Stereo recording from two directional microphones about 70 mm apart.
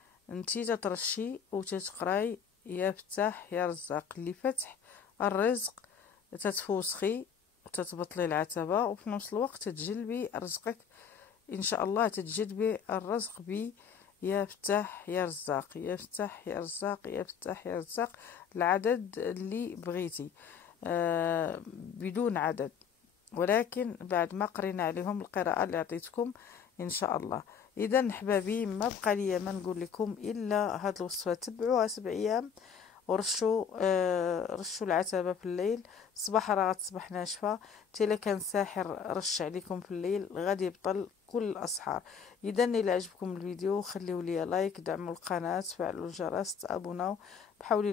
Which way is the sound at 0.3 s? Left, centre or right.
Centre.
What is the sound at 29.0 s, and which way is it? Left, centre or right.
A woman's voice, centre.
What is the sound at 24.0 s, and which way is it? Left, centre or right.
Speech, left.